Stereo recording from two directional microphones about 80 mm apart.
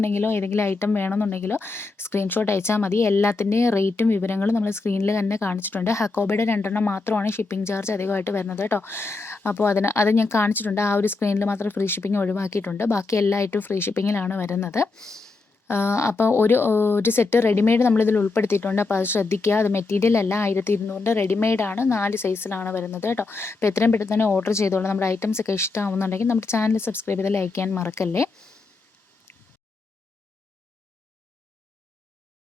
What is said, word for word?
ഉണ്ടെങ്കിലോ ഏതെങ്കിലും item വേണമെന്നുണ്ടെങ്കിലോ screenshot അയച്ചാൽ മതി. എല്ലാത്തിൻ്റെയും റേറ്റും വിവരങ്ങളും നമ്മൾ സ്ക്രീനിൽ തന്നെ കാണിച്ചിട്ടുണ്ട്. ഹക്കോബയുടെ രണ്ടെണ്ണം മാത്രമാണ് ഷിപ്പിംഗ് ചാർജ് അധികമായിട്ട് വരുന്നത് കേട്ടോ. അപ്പോൾ അതിന് അത് ഞാൻ കാണിച്ചിട്ടുണ്ട്. ആ ഒരു സ്ക്രീനിൽ മാത്രം ഫ്രീ ഷിപ്പിംഗ് ഒഴിവാക്കിയിട്ടുണ്ട്. ബാക്കി എല്ലാ ഐറ്റവും ഫ്രീ ഷിപ്പിങ്ങിലാണ് വരുന്നത്. അപ്പോൾ ഒരു ഒരു സെറ്റ് റെഡിമെയ്ഡ് നമ്മളിതിൽ ഉൾപ്പെടുത്തിയിട്ടുണ്ട്. അപ്പോൾ അത് ശ്രദ്ധിക്കുക. അത് മെറ്റീരിയൽ അല്ല, ആയിരത്തി ഇരുന്നൂറിൻ്റെ റെഡിമെയ്ഡാണ്, നാല് സൈസിലാണ് വരുന്നത് കേട്ടോ. അപ്പോൾ എത്രയും പെട്ടെന്ന് തന്നെ ഓർഡർ ചെയ്തോളൂ. നമ്മുടെ ഐറ്റംസ് ഒക്കെ ഇഷ്ടമാവുന്നുണ്ടെങ്കിൽ നമ്മുടെ ചാനൽ സബ്സ്ക്രൈബ് ചെയ്ത് ലൈക്ക് ചെയ്യാൻ മറക്കല്ലേ.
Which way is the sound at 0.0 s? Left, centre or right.
Left.